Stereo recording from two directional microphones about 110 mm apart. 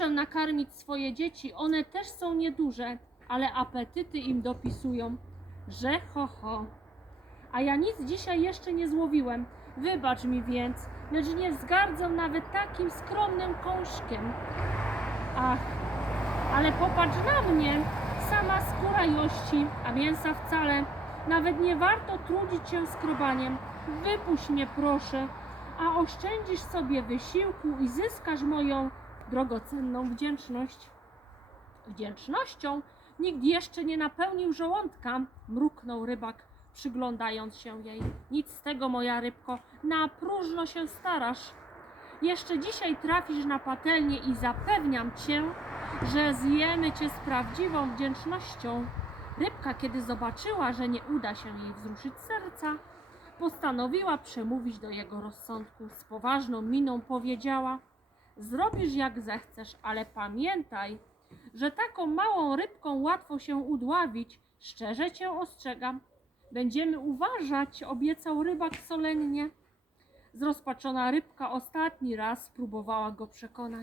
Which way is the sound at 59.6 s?
55° left (ahead or behind).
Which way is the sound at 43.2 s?
50° left (ahead or behind).